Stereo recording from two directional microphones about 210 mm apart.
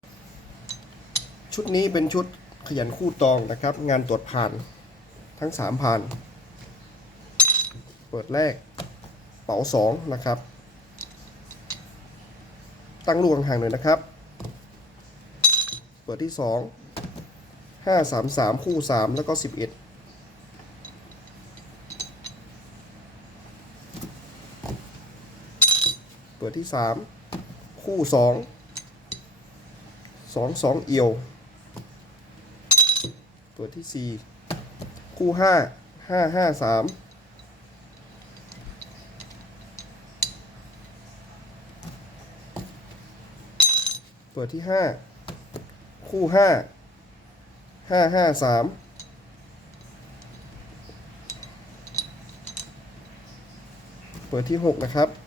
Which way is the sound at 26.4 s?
20° left (ahead or behind).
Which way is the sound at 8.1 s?
20° left (ahead or behind).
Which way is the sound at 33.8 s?
20° left (ahead or behind).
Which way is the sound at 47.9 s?
20° left (ahead or behind).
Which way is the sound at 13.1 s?
20° left (ahead or behind).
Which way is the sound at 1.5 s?
20° left (ahead or behind).